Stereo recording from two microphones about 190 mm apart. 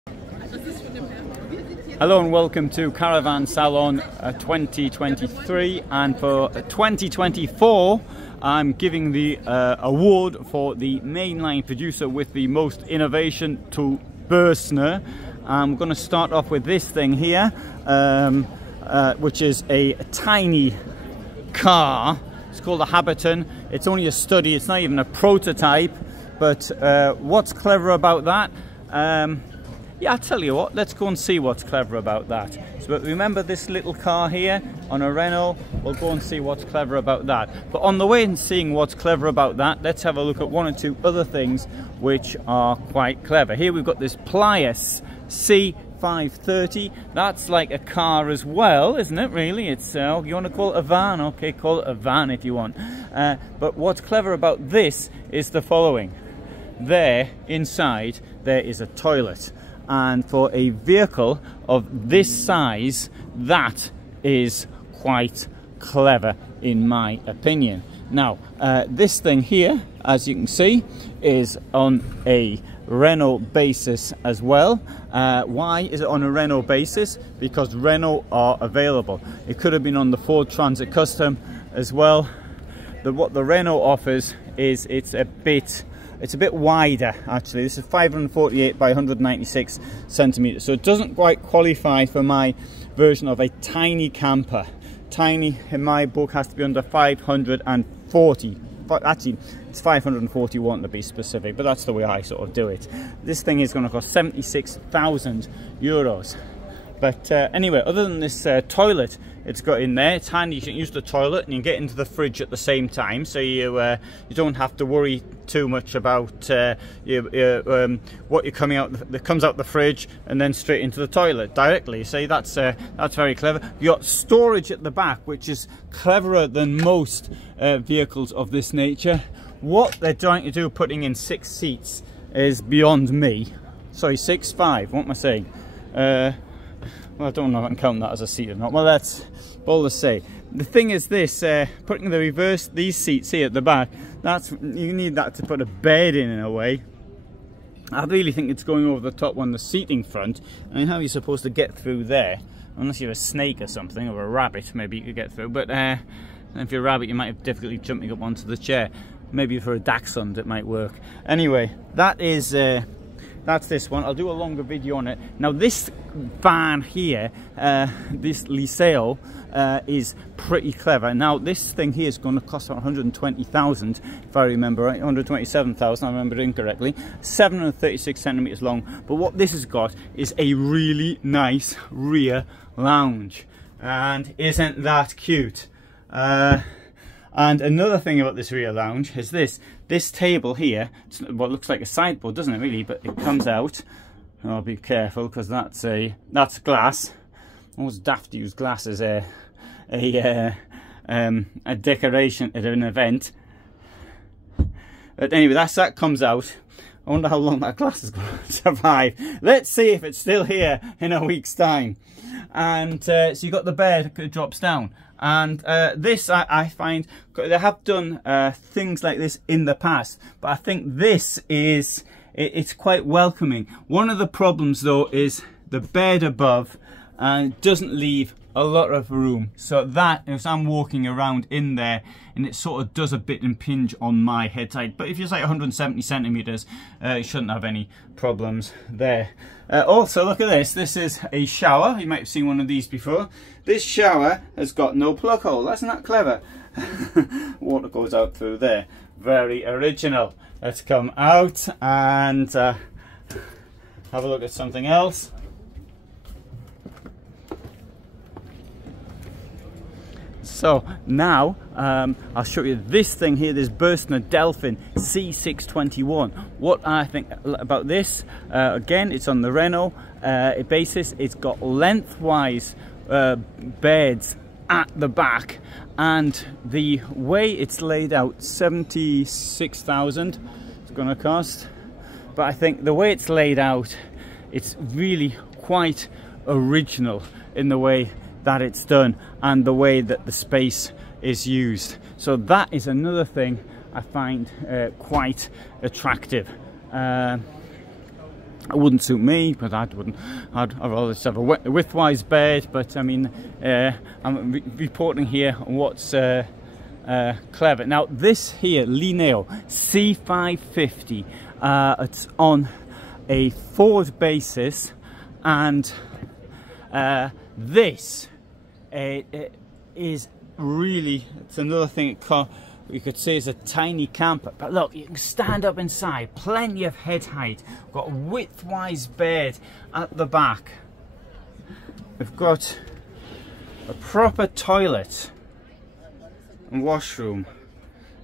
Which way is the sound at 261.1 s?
15° right (ahead or behind).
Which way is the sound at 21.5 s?
5° right (ahead or behind).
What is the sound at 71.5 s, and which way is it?
Speech, 10° right (ahead or behind).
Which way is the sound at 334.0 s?
Centre (ahead or behind).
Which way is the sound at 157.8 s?
5° right (ahead or behind).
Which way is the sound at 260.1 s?
Centre (ahead or behind).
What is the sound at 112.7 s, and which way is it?
A man's voice, 5° right (ahead or behind).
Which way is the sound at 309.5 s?
10° right (ahead or behind).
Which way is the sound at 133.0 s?
15° right (ahead or behind).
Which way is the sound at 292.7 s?
10° left (ahead or behind).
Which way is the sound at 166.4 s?
10° right (ahead or behind).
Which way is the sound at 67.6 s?
30° right (ahead or behind).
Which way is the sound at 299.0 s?
15° right (ahead or behind).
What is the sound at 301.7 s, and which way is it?
Speech, 10° right (ahead or behind).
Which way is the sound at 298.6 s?
5° right (ahead or behind).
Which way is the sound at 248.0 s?
15° right (ahead or behind).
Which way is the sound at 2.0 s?
10° right (ahead or behind).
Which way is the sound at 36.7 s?
5° right (ahead or behind).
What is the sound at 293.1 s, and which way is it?
A man's voice, 10° left (ahead or behind).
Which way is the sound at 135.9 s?
5° right (ahead or behind).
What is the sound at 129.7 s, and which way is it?
Speech, 15° right (ahead or behind).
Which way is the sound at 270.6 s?
10° right (ahead or behind).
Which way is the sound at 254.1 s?
5° right (ahead or behind).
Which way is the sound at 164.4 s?
5° left (ahead or behind).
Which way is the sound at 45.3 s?
5° right (ahead or behind).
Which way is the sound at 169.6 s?
20° right (ahead or behind).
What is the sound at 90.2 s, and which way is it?
A man's voice, 25° right (ahead or behind).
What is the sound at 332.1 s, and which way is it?
A man's voice, 20° left (ahead or behind).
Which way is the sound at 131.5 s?
25° left (ahead or behind).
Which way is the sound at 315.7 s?
20° right (ahead or behind).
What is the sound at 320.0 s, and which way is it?
Speech, 20° right (ahead or behind).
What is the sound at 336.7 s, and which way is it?
Speech, centre (ahead or behind).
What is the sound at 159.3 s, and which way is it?
Speech, 10° left (ahead or behind).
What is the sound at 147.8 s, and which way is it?
Speech, 10° right (ahead or behind).